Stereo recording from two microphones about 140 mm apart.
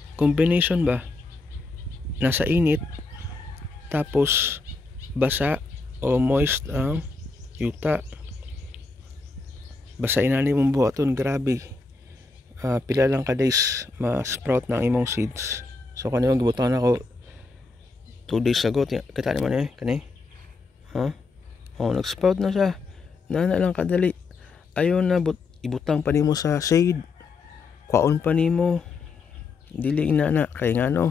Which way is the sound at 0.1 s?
10° right (ahead or behind).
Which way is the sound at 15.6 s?
25° right (ahead or behind).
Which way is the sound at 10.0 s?
15° right (ahead or behind).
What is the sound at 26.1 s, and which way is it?
Speech, 25° left (ahead or behind).